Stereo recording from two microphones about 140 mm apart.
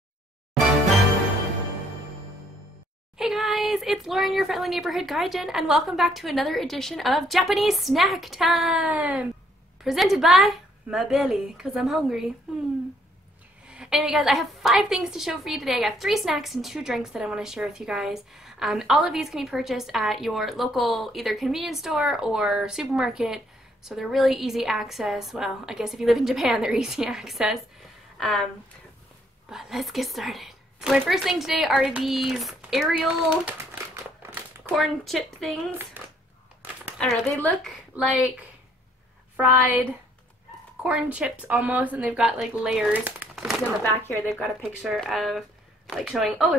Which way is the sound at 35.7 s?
15° right (ahead or behind).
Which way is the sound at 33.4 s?
15° right (ahead or behind).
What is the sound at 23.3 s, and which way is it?
A woman's voice, 5° right (ahead or behind).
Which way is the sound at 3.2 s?
Centre (ahead or behind).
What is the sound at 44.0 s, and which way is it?
Speech, 15° left (ahead or behind).